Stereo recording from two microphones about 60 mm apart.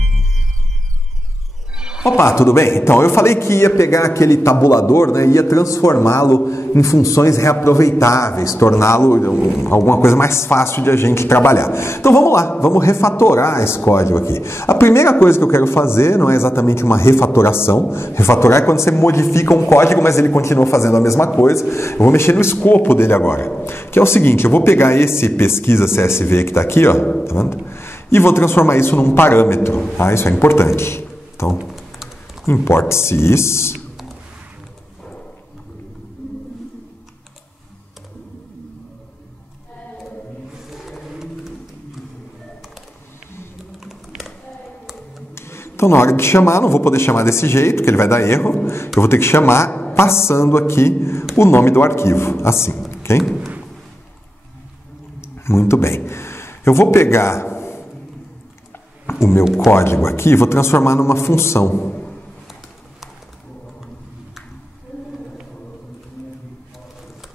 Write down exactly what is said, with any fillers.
Opa, tudo bem? Então, eu falei que ia pegar aquele tabulador, né, e ia transformá-lo em funções reaproveitáveis, torná-lo alguma coisa mais fácil de a gente trabalhar. Então vamos lá, vamos refatorar esse código aqui. A primeira coisa que eu quero fazer não é exatamente uma refatoração. Refatorar é quando você modifica um código, mas ele continua fazendo a mesma coisa. Eu vou mexer no escopo dele agora, que é o seguinte: eu vou pegar esse pesquisa C S V que está aqui, ó, tá vendo? E vou transformar isso num parâmetro, tá? Isso é importante. Então, import sys Então, na hora de chamar, não vou poder chamar desse jeito, que ele vai dar erro. Eu vou ter que chamar passando aqui o nome do arquivo, assim, ok? Muito bem. Eu vou pegar o meu código aqui e vou transformar numa função.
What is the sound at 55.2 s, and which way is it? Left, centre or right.
Speech, left.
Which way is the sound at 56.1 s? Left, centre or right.
Left.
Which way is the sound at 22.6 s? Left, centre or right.
Left.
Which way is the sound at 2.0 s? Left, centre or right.
Left.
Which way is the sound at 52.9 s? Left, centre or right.
Left.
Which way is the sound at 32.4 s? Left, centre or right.
Left.